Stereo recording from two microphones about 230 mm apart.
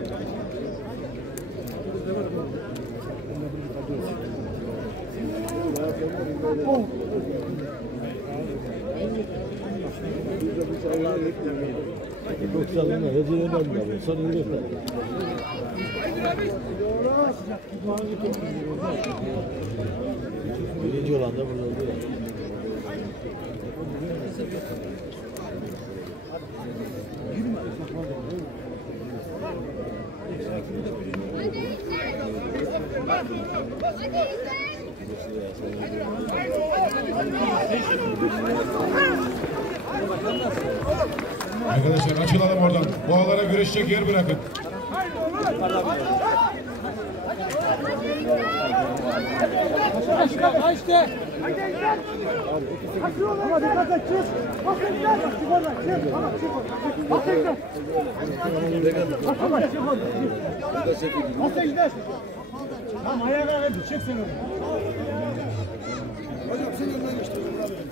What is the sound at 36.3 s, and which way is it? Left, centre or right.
Speech, right.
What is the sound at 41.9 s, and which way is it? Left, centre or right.
A man's voice, left.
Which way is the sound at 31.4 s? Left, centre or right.
Right.